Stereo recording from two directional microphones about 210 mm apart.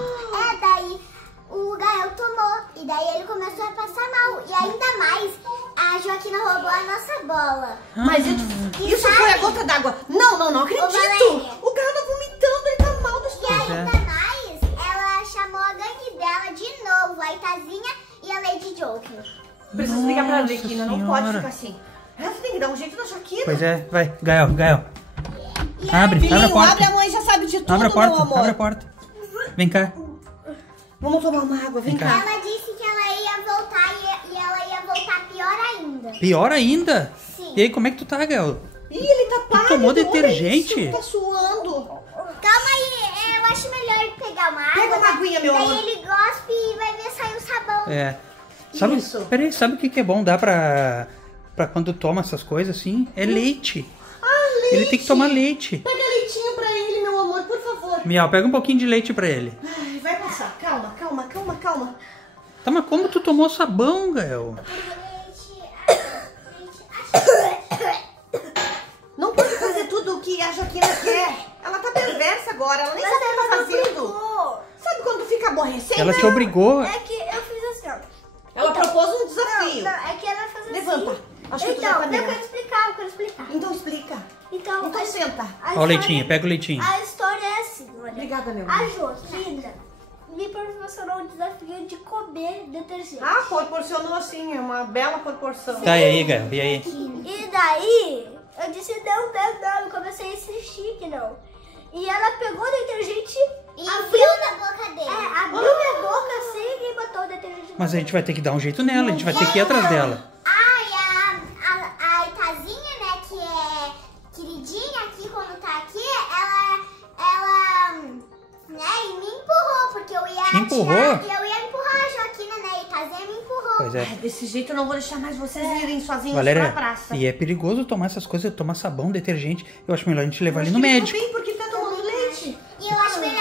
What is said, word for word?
É, daí o Gael tomou. E daí ele começou a passar mal. E ainda mais, a Joaquina roubou a nossa bola. Mas isso, isso sabe, foi a gota d'água. Não, não, não acredito. O, o Gael tá vomitando, ele tá mal do estômago. E ainda mais, ela chamou a gangue dela de novo. A Itazinha e a Lady Joker. Preciso ligar pra Arlequina, não pode ficar assim. Ela tem que dar um jeito na Joaquina. Pois é, vai, Gael, Gael. Abre, filhinho, abre a porta. Abre, a mãe já sabe de tudo, abre a porta, meu amor. Abre a porta. Vem cá. Vamos tomar uma água, vem, vem cá. Ela disse que ela ia voltar e, e ela ia voltar pior ainda. Pior ainda? Sim. E aí, como é que tu tá, Gael? Ih, ele tá pálido. Tu tomou detergente? Ele tá suando. Calma aí, eu acho melhor pegar uma água. Pega uma aguinha, meu amor. Daí ele gospe e vai ver sair o sabão. É. Sabe, Isso. Peraí, sabe o que, que é bom dar pra, pra quando toma essas coisas assim? É hum. leite. Ah, leite. Ele tem que tomar leite. Pega leitinho pra ele, meu amor, por favor. Miau, pega um pouquinho de leite pra ele. Ai, vai passar. Calma, calma, calma, calma. Tá, mas como tu tomou sabão, Gael? Não pode fazer tudo o que a Joaquina quer. Ela tá perversa agora, ela nem sabe o que tá fazendo. Sabe quando fica aborrecendo? Ela te obrigou. É que eu fiz assim, ó. Ela então, propôs um desafio. Não, não, é que ela faz assim. Levanta. Acho que então, tu já eu quero explicar, eu quero explicar. Então explica. Então, então a, senta. Olha o leitinho, pega o leitinho. A história é assim, olha. Obrigada, meu amor. A Joaquina me proporcionou o desafio de comer detergente. Ah, proporcionou assim, uma bela proporção. Sim. Tá, e aí, Gael, e aí? E daí, eu disse, não, não, não, eu comecei a insistir que não. E ela pegou o detergente e abriu na boca dele. É, abriu ah. minha boca assim e botou o detergente. Mas a gente vai ter que dar um jeito nela, a gente vai ter que ir atrás dela. Ah, e a, a, a Itazinha, né, que é queridinha aqui, quando tá aqui, ela, ela, né, me empurrou, porque eu ia Te empurrou? Atirar, eu ia empurrar a Joaquina, né, e a Itazinha me empurrou. Pois é. Ai, desse jeito eu não vou deixar mais vocês é. irem sozinhos Valéria, pra praça. E é perigoso tomar essas coisas, tomar sabão, detergente. Eu acho melhor a gente levar ele no médico. Bem, porque tá tomando leite. E eu acho melhor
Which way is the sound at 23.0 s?
10° right (ahead or behind).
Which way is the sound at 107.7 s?
Centre (ahead or behind).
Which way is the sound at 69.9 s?
15° left (ahead or behind).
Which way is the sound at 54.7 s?
Centre (ahead or behind).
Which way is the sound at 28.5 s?
5° right (ahead or behind).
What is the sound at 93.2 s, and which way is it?
A woman's voice, 10° left (ahead or behind).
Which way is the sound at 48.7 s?
5° left (ahead or behind).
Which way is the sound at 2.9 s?
15° left (ahead or behind).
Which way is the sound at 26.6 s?
25° left (ahead or behind).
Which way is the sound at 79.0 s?
25° left (ahead or behind).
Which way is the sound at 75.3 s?
15° left (ahead or behind).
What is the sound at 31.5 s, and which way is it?
A woman's voice, 45° left (ahead or behind).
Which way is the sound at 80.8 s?
20° left (ahead or behind).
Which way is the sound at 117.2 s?
15° left (ahead or behind).